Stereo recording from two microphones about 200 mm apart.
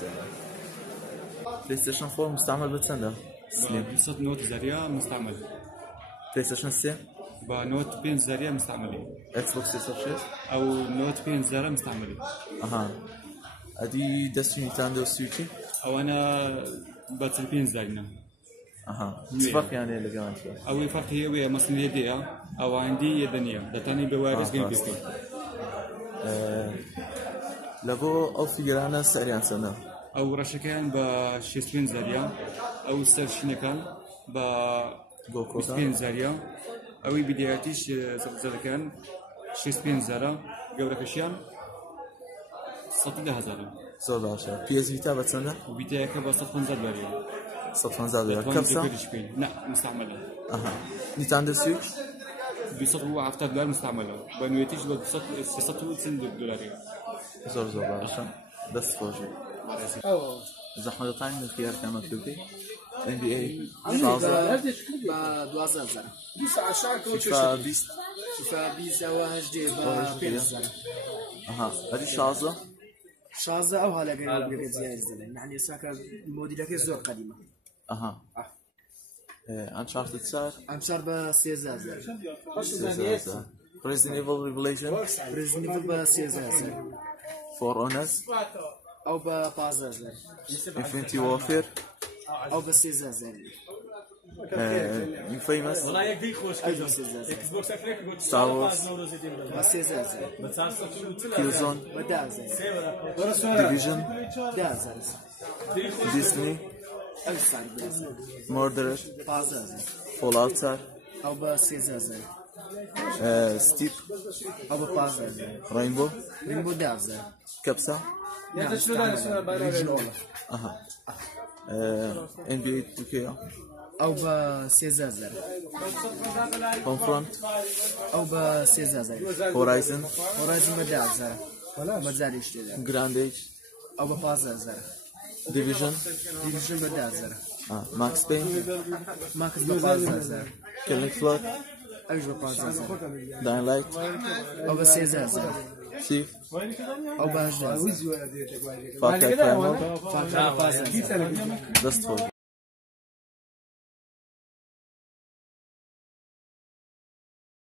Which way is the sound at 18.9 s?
15° left (ahead or behind).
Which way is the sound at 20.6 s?
40° right (ahead or behind).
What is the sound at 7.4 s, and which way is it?
A man's voice, 40° right (ahead or behind).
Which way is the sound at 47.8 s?
15° left (ahead or behind).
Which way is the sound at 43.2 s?
35° right (ahead or behind).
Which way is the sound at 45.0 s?
15° left (ahead or behind).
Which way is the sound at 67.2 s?
15° left (ahead or behind).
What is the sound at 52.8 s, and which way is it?
A man's voice, 35° right (ahead or behind).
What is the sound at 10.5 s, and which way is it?
A man's voice, 40° right (ahead or behind).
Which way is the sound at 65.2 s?
50° right (ahead or behind).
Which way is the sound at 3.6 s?
35° right (ahead or behind).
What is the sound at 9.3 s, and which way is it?
Speech, 10° left (ahead or behind).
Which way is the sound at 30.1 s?
45° right (ahead or behind).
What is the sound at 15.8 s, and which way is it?
A man's voice, 40° right (ahead or behind).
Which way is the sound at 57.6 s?
5° left (ahead or behind).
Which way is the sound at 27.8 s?
15° left (ahead or behind).